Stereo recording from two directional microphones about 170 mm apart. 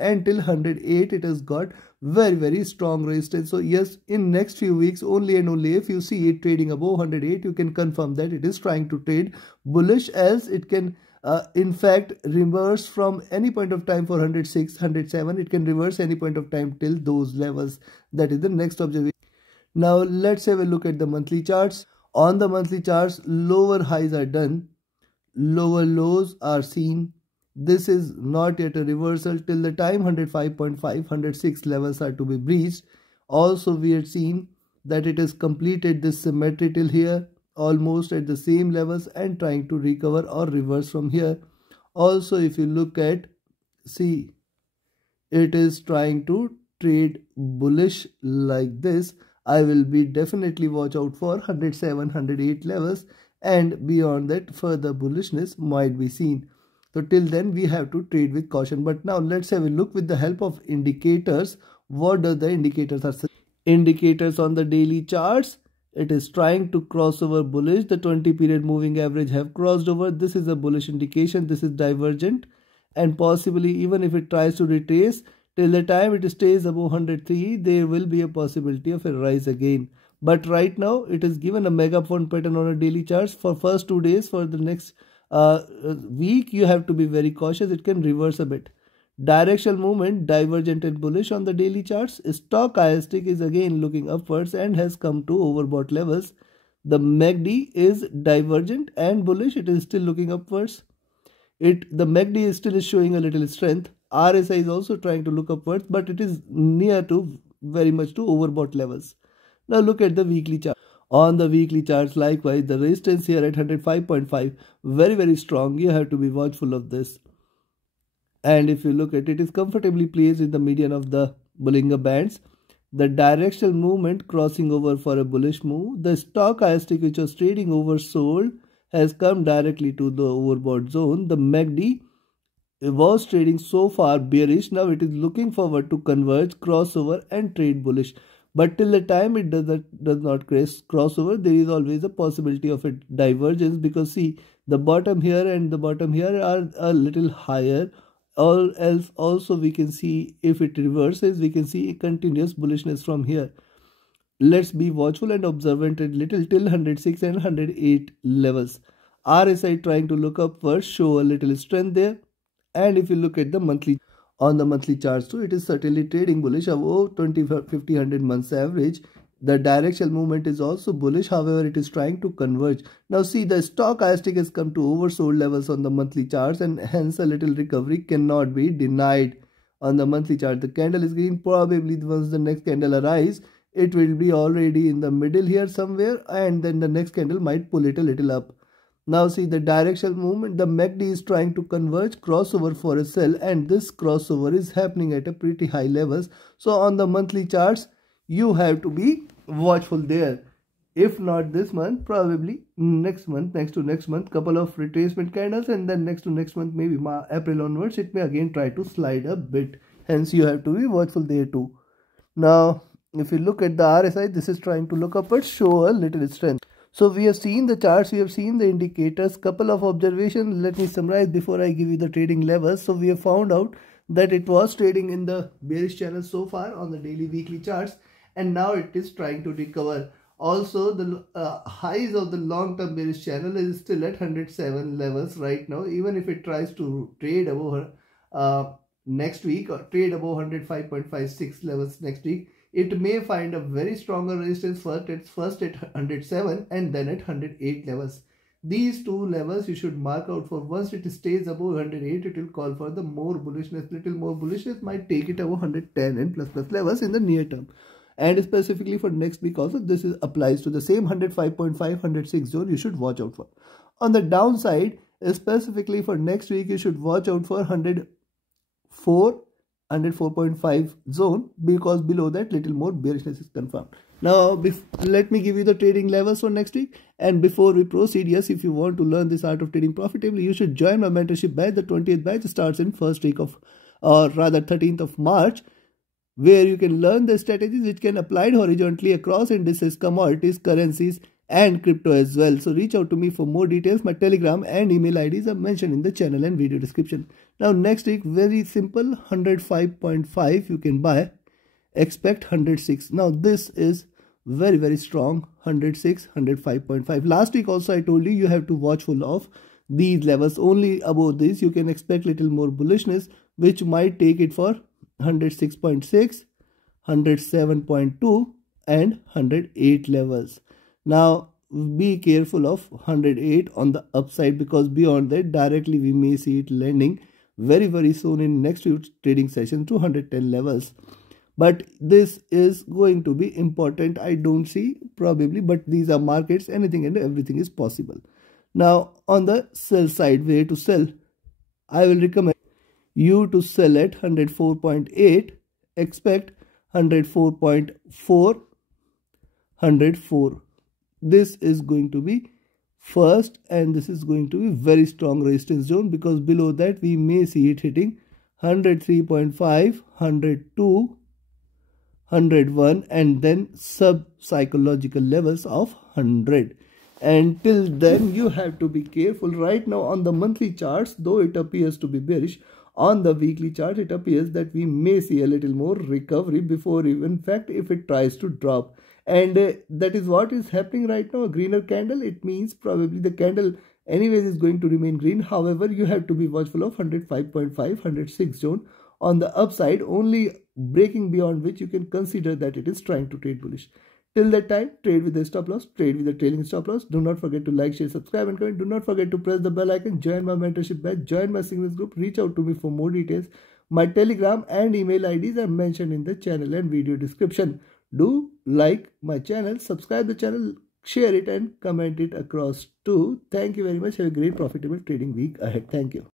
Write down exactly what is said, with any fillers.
and till one hundred eight it has got very very strong resistance. So yes, in next few weeks only and only if you see it trading above one hundred eight, you can confirm that it is trying to trade bullish, else it can uh, in fact reverse from any point of time for one hundred six, one hundred seven. It can reverse any point of time till those levels. That is the next observation. Now let's have a look at the monthly charts. On the monthly charts, lower highs are done, lower lows are seen. This is not yet a reversal till the time one hundred five point five, one hundred six levels are to be breached. Also we had seen that it has completed this symmetry till here, almost at the same levels, and trying to recover or reverse from here. Also if you look at, see, it is trying to trade bullish like this. I will be definitely watch out for one hundred seven, one hundred eight levels, and beyond that further bullishness might be seen. So till then we have to trade with caution. But now let's have a look with the help of indicators. What does the indicators are saying? Indicators on the daily charts, it is trying to cross over bullish. The twenty period moving average have crossed over. This is a bullish indication. This is divergent, and possibly even if it tries to retrace, till the time it stays above one hundred three, there will be a possibility of a rise again. But right now, it is given a megaphone pattern on a daily charts for first two days. For the next uh, week, you have to be very cautious. It can reverse a bit. Directional movement, divergent and bullish on the daily charts. Stochastic is again looking upwards and has come to overbought levels. The M A C D is divergent and bullish. It is still looking upwards. It the M A C D is still showing a little strength. R S I is also trying to look upwards, but it is near to very much to overbought levels. Now look at the weekly chart. On the weekly charts, likewise, the resistance here at one hundred five point five, very very strong. You have to be watchful of this. And if you look at it, it is comfortably placed in the median of the Bollinger Bands. The directional movement crossing over for a bullish move. The stochastic, which was trading oversold, has come directly to the overbought zone. The M A C D was trading so far bearish. Now it is looking forward to converge, crossover and trade bullish. But till the time it does not, does not crossover, there is always a possibility of a divergence, because see, the bottom here and the bottom here are a little higher. Or else also we can see, if it reverses, we can see a continuous bullishness from here. Let's be watchful and observant a little till one hundred six and one hundred eight levels. R S I trying to look upwards, show a little strength there. And if you look at the monthly, on the monthly charts too, it is certainly trading bullish above twenty, fifty, one hundred months average. The directional movement is also bullish, however it is trying to converge. Now see, the stochastic has come to oversold levels on the monthly charts, and hence a little recovery cannot be denied on the monthly chart. The candle is green. Probably once the next candle arrives, it will be already in the middle here somewhere, and then the next candle might pull it a little up. Now see, the directional movement, the M A C D is trying to converge, crossover for a sell, and this crossover is happening at a pretty high levels. So on the monthly charts, you have to be watchful there. If not this month, probably next month, next to next month, couple of retracement candles, and then next to next month, maybe April onwards, it may again try to slide a bit. Hence you have to be watchful there too. Now, if you look at the R S I, this is trying to look upwards, show a little strength. So we have seen the charts, we have seen the indicators, couple of observations. Let me summarize before I give you the trading levels. So we have found out that it was trading in the bearish channel so far on the daily weekly charts, and now it is trying to recover. Also, the uh, highs of the long-term bearish channel is still at one hundred seven levels right now. Even if it tries to trade above uh, next week or trade above one hundred five point five six levels next week, it may find a very stronger resistance first. It's first at one hundred seven and then at one hundred eight levels. These two levels you should mark out for. Once it stays above one hundred eight, it will call for the more bullishness. Little more bullishness might take it above one hundred ten and plus plus levels in the near term. And specifically for next week also, this is applies to the same one hundred five point five, one hundred six zone you should watch out for. On the downside, specifically for next week, you should watch out for one hundred four, one hundred four point five zone, because below that little more bearishness is confirmed. Now, let me give you the trading levels for next week. And before we proceed, yes, if you want to learn this art of trading profitably, you should join my mentorship batch. The twentieth batch starts in first week of, or rather thirteenth of March. Where you can learn the strategies which can apply horizontally across indices, commodities, currencies and crypto as well. So reach out to me for more details. My Telegram and email I Ds are mentioned in the channel and video description. Now next week, very simple, one hundred five point five you can buy, expect one hundred six. Now this is very very strong, one hundred six, one hundred five point five. Last week also I told you, you have to watch full of these levels. Only above this you can expect little more bullishness, which might take it for one hundred six point six, one hundred seven point two and one hundred eight levels. Now be careful of one hundred eight on the upside, because beyond that directly we may see it landing very very soon in next few trading sessions to one hundred ten levels. But this is going to be important. I don't see probably, but these are markets, anything and everything is possible. Now on the sell side, where to sell, I will recommend you to sell at one hundred four point eight, expect one hundred four point four, one hundred four. This is going to be first, and this is going to be very strong resistance zone, because below that we may see it hitting one hundred three point five, one hundred two, one hundred one and then sub psychological levels of one hundred. And till then you have to be careful. Right now on the monthly charts, though it appears to be bearish, on the weekly chart it appears that we may see a little more recovery before even, in fact, if it tries to drop. And uh, that is what is happening right now. A greener candle, it means probably the candle anyways is going to remain green. However, you have to be watchful of one hundred five point five, one hundred six zone on the upside, only breaking beyond which you can consider that it is trying to trade bullish. Till that time, trade with the stop loss, trade with the trailing stop loss. Do not forget to like, share, subscribe and comment. Do not forget to press the bell icon, join my mentorship batch, join my signals group, reach out to me for more details. My Telegram and email I Ds are mentioned in the channel and video description. Do like my channel, subscribe the channel, share it and comment it across too. Thank you very much. Have a great profitable trading week ahead. Thank you.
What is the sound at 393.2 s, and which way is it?
Speech, 35° left (ahead or behind).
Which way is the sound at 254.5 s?
5° right (ahead or behind).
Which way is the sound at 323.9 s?
45° left (ahead or behind).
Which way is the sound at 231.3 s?
Centre (ahead or behind).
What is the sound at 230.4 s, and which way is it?
Speech, centre (ahead or behind).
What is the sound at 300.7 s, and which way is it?
Speech, 45° left (ahead or behind).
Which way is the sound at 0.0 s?
25° left (ahead or behind).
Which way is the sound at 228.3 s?
Centre (ahead or behind).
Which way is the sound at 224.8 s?
15° left (ahead or behind).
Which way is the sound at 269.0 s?
25° left (ahead or behind).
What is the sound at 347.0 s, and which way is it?
Speech, 50° left (ahead or behind).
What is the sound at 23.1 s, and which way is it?
Speech, 20° left (ahead or behind).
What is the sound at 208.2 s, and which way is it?
Speech, 10° right (ahead or behind).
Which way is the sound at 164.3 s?
25° left (ahead or behind).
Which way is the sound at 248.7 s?
Centre (ahead or behind).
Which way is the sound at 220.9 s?
45° left (ahead or behind).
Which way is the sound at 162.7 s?
35° left (ahead or behind).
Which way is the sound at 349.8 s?
50° left (ahead or behind).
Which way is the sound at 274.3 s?
50° left (ahead or behind).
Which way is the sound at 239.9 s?
Centre (ahead or behind).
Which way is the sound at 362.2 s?
50° left (ahead or behind).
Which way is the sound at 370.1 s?
30° left (ahead or behind).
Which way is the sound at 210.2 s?
25° left (ahead or behind).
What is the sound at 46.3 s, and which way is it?
Speech, 25° left (ahead or behind).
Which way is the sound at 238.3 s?
Centre (ahead or behind).